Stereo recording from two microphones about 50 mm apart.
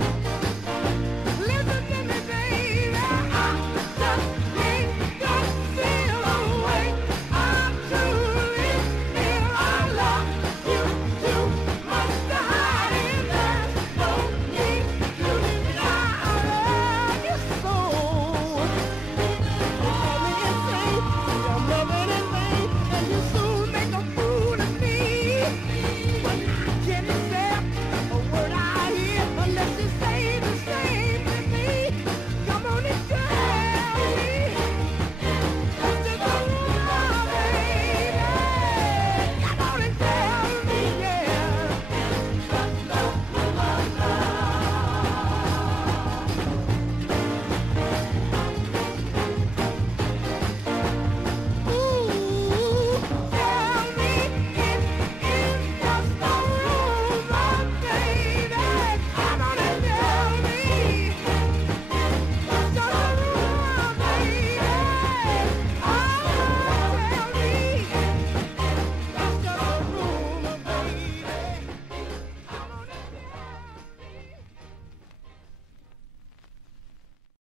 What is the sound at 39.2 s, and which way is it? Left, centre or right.
Music, right.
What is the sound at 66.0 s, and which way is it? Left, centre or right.
Music, right.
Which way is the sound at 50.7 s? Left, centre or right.
Right.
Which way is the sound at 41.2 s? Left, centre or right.
Centre.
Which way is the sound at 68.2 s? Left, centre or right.
Right.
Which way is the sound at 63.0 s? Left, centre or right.
Right.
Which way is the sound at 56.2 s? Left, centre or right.
Right.